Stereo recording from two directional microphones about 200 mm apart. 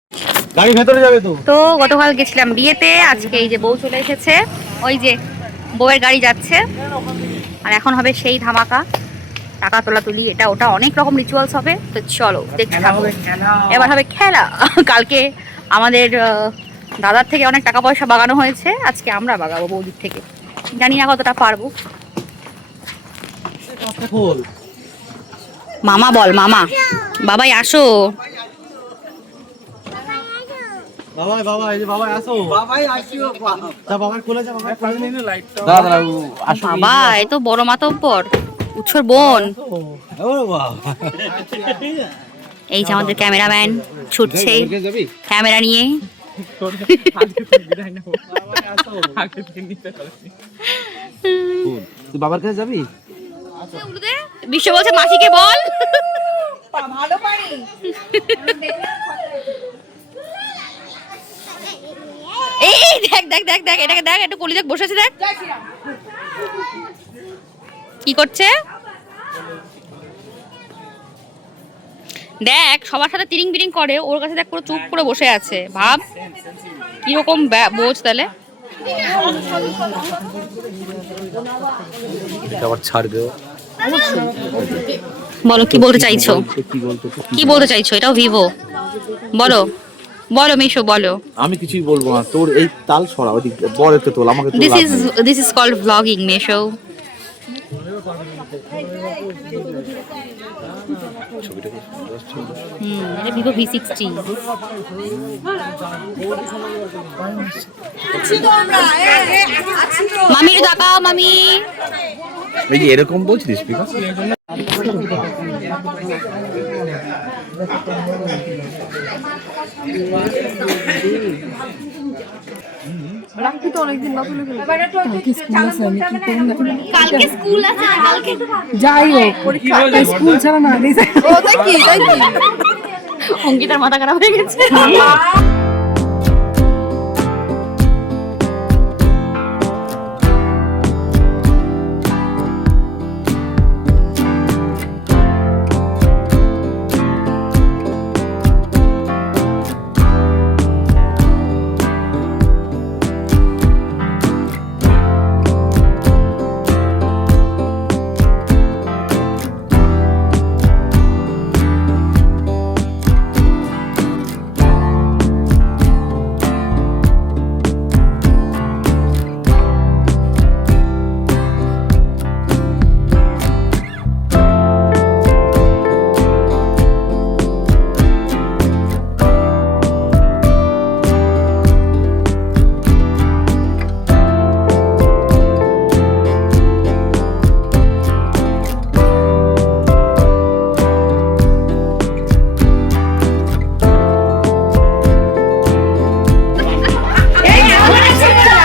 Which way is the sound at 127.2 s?
30° right (ahead or behind).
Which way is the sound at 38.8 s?
15° left (ahead or behind).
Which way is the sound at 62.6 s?
Centre (ahead or behind).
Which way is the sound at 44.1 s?
10° left (ahead or behind).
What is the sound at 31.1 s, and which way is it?
A man's voice, 50° left (ahead or behind).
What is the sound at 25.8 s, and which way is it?
Speech, 15° left (ahead or behind).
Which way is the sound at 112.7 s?
55° right (ahead or behind).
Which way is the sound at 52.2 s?
5° left (ahead or behind).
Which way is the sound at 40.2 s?
35° left (ahead or behind).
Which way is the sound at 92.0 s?
25° right (ahead or behind).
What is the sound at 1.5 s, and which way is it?
Speech, 10° right (ahead or behind).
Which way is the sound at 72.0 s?
Centre (ahead or behind).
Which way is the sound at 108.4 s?
50° left (ahead or behind).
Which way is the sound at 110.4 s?
15° left (ahead or behind).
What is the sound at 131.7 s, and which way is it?
Speech, 30° right (ahead or behind).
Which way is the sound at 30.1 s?
55° left (ahead or behind).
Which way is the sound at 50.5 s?
5° left (ahead or behind).